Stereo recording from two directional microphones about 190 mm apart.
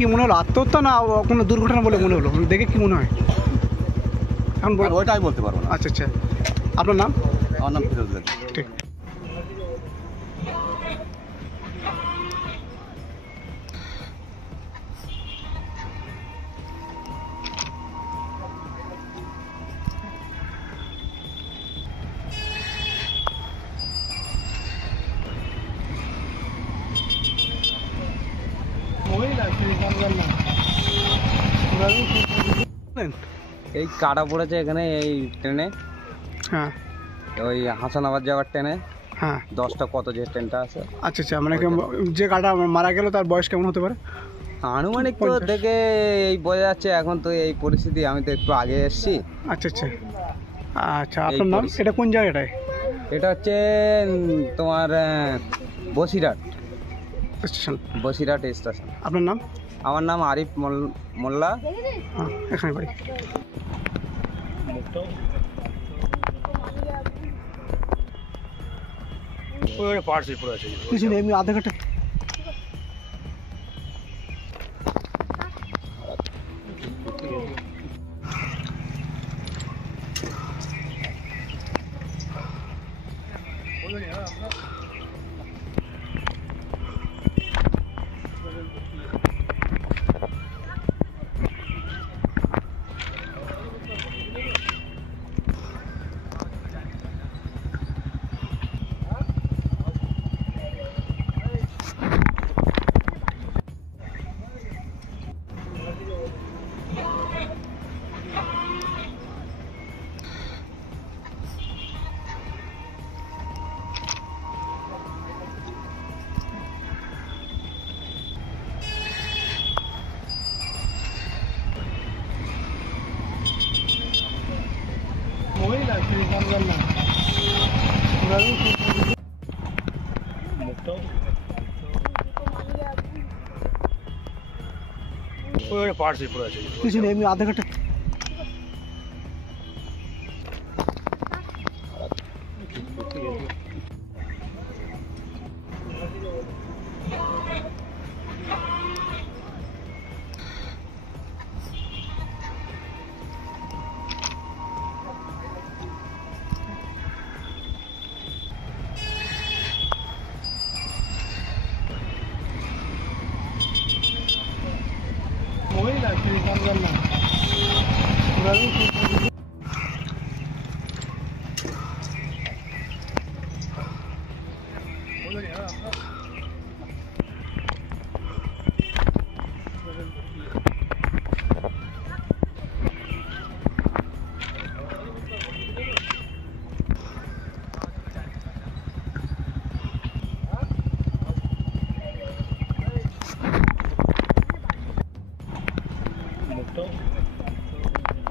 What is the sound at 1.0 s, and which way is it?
Speech, 10° left (ahead or behind).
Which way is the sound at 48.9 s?
35° right (ahead or behind).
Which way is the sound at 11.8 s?
40° left (ahead or behind).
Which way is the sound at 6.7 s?
5° right (ahead or behind).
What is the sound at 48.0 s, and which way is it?
Speech, 10° right (ahead or behind).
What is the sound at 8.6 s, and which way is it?
Speech, 5° right (ahead or behind).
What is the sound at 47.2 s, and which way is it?
Speech, 30° right (ahead or behind).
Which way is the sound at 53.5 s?
35° right (ahead or behind).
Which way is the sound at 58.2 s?
5° right (ahead or behind).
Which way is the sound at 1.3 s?
5° right (ahead or behind).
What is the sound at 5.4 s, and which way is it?
Speech, 5° right (ahead or behind).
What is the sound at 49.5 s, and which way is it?
Speech, 20° right (ahead or behind).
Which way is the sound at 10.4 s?
35° left (ahead or behind).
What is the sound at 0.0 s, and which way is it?
Speech, 10° right (ahead or behind).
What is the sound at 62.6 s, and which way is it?
Speech, 10° right (ahead or behind).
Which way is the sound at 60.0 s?
30° right (ahead or behind).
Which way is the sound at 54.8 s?
10° right (ahead or behind).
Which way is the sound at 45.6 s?
30° right (ahead or behind).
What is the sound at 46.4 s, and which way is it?
Speech, 10° right (ahead or behind).